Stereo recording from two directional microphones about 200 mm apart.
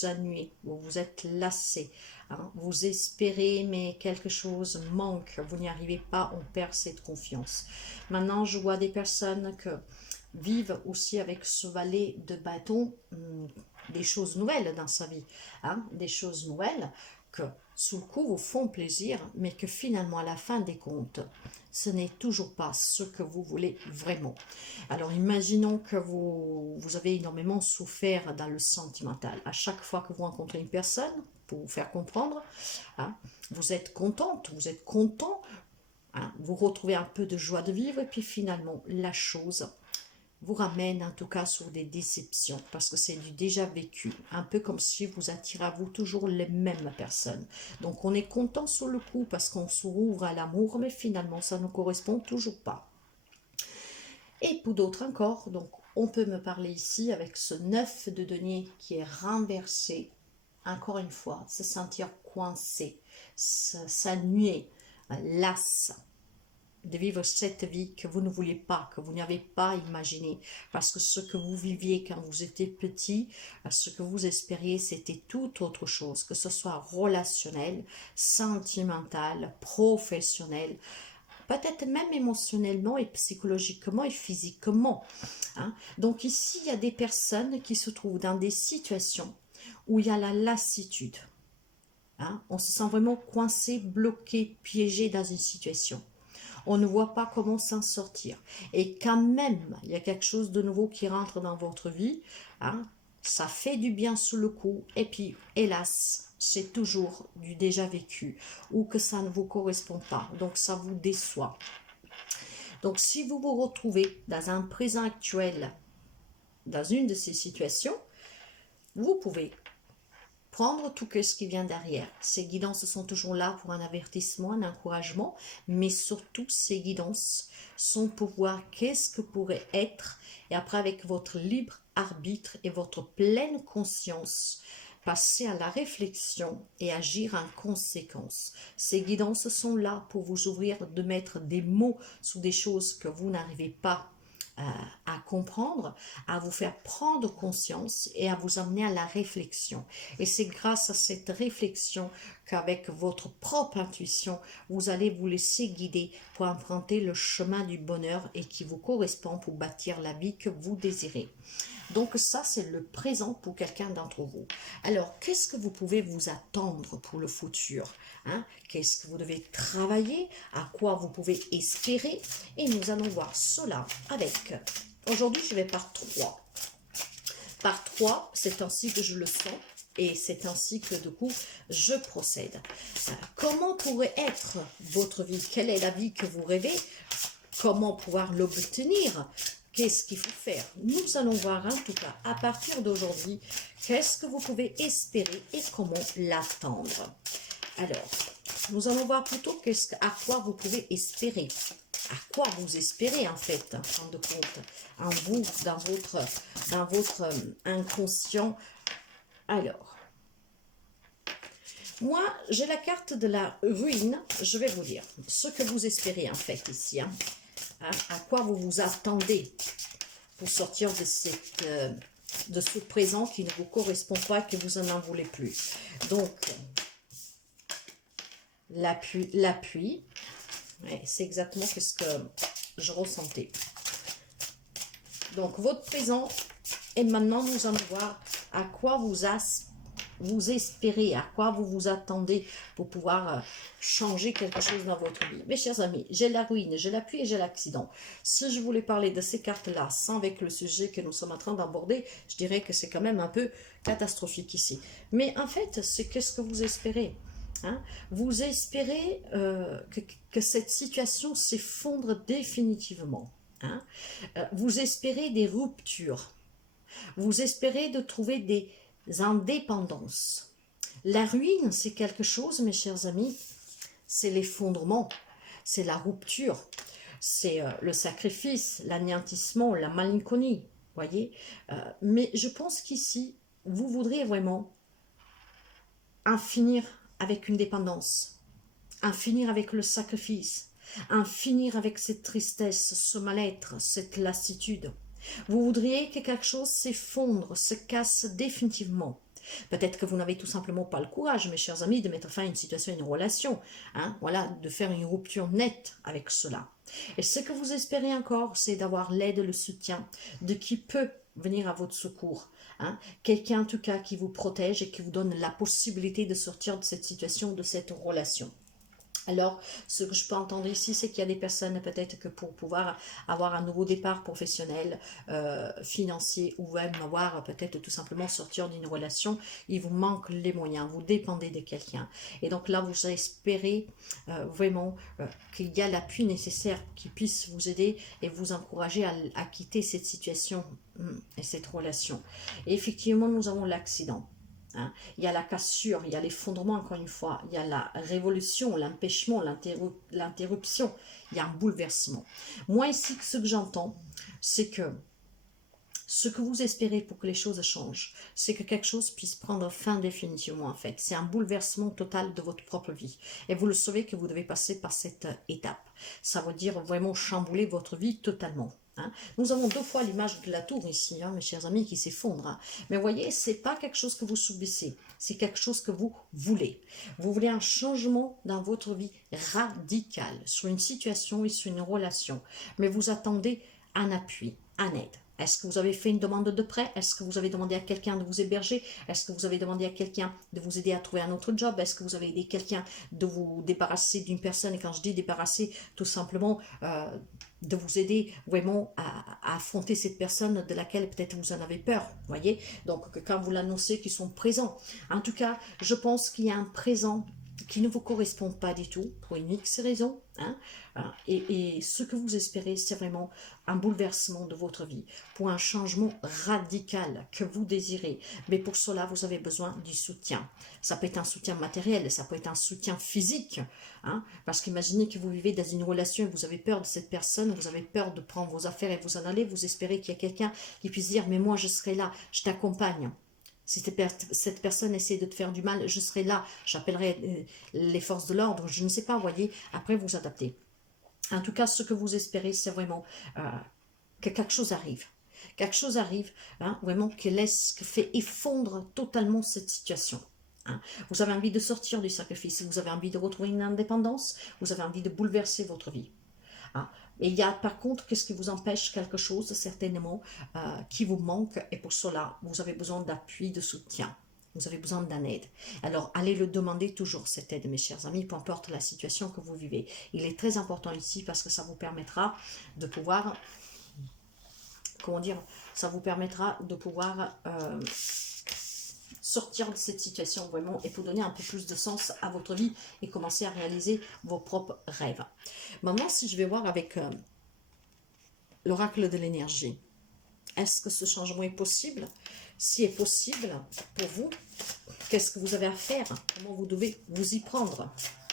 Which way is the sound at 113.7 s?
35° left (ahead or behind).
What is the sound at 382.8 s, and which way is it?
Speech, 35° left (ahead or behind).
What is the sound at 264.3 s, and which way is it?
Speech, 35° left (ahead or behind).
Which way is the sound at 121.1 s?
40° left (ahead or behind).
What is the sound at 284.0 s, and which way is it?
Speech, 35° left (ahead or behind).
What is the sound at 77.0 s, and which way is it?
Speech, 40° left (ahead or behind).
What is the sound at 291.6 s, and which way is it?
Speech, 35° left (ahead or behind).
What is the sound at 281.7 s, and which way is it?
Speech, 35° left (ahead or behind).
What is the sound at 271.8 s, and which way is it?
Speech, 35° left (ahead or behind).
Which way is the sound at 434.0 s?
35° left (ahead or behind).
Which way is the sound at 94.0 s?
35° left (ahead or behind).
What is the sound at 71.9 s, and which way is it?
Speech, 35° left (ahead or behind).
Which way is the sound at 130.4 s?
35° left (ahead or behind).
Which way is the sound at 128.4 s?
40° left (ahead or behind).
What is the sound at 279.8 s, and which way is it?
Speech, 35° left (ahead or behind).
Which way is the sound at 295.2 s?
35° left (ahead or behind).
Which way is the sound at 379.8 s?
40° left (ahead or behind).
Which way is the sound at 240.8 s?
35° left (ahead or behind).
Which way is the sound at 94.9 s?
40° left (ahead or behind).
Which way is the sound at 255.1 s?
40° left (ahead or behind).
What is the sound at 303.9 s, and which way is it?
Speech, 40° left (ahead or behind).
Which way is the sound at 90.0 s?
35° left (ahead or behind).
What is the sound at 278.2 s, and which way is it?
Speech, 40° left (ahead or behind).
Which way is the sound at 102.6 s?
40° left (ahead or behind).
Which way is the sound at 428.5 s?
40° left (ahead or behind).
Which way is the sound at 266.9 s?
35° left (ahead or behind).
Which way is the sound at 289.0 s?
40° left (ahead or behind).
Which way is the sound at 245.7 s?
40° left (ahead or behind).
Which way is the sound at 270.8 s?
35° left (ahead or behind).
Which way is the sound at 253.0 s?
55° left (ahead or behind).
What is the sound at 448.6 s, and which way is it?
Speech, 35° left (ahead or behind).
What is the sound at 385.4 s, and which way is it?
Speech, 35° left (ahead or behind).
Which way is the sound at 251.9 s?
45° left (ahead or behind).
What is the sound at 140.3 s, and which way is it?
A woman's voice, 35° left (ahead or behind).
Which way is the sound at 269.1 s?
40° left (ahead or behind).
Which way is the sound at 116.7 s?
40° left (ahead or behind).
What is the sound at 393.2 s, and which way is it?
Speech, 35° left (ahead or behind).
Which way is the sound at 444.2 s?
35° left (ahead or behind).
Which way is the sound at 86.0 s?
35° left (ahead or behind).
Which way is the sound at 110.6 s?
40° left (ahead or behind).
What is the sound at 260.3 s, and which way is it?
A woman's voice, 40° left (ahead or behind).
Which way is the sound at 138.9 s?
35° left (ahead or behind).